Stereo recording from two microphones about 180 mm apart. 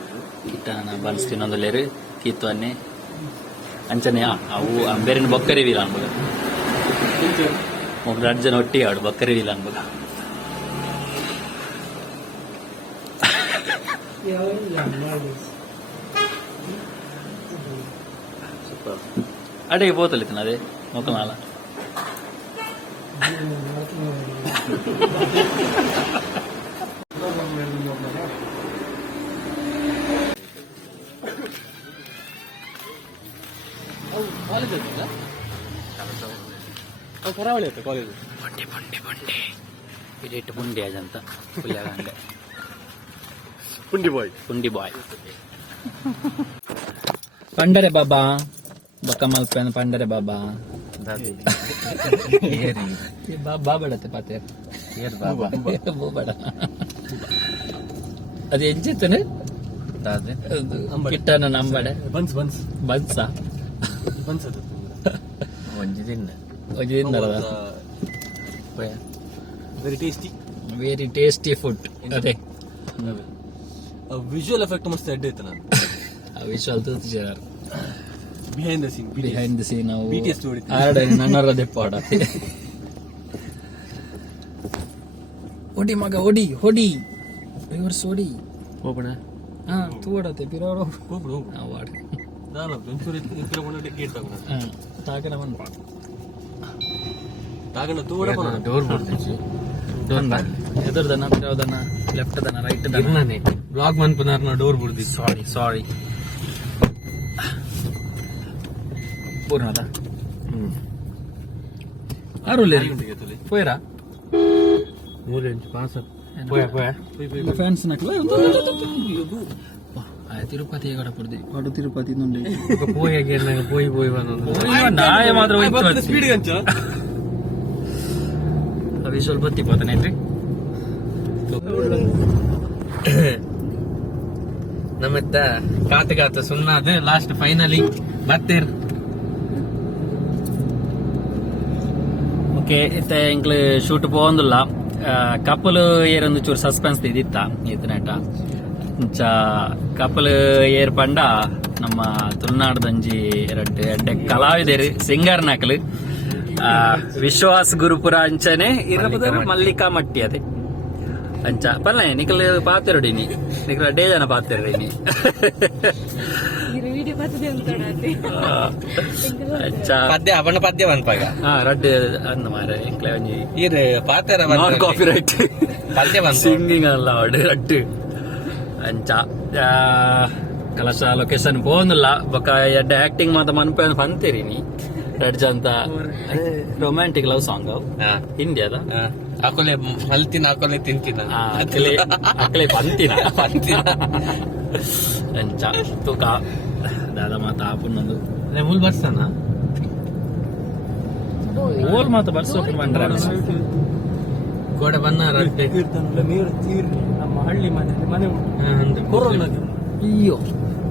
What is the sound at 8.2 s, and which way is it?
Speech, centre (ahead or behind).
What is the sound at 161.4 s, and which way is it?
A man's voice, 20° left (ahead or behind).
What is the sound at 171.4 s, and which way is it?
Speech, 20° left (ahead or behind).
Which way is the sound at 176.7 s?
25° left (ahead or behind).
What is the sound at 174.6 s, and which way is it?
Speech, 15° left (ahead or behind).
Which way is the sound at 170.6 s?
60° right (ahead or behind).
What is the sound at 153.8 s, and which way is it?
A man's voice, centre (ahead or behind).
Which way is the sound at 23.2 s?
10° right (ahead or behind).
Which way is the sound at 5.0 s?
Centre (ahead or behind).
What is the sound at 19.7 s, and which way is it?
A man's voice, centre (ahead or behind).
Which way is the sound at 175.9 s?
50° right (ahead or behind).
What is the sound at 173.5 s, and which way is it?
A man's voice, 55° right (ahead or behind).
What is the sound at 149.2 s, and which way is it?
A man's voice, 5° left (ahead or behind).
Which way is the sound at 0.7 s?
Centre (ahead or behind).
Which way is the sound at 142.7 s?
15° left (ahead or behind).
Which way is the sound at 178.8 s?
15° left (ahead or behind).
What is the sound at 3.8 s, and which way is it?
A man's voice, 10° right (ahead or behind).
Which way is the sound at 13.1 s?
Centre (ahead or behind).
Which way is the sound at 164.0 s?
15° left (ahead or behind).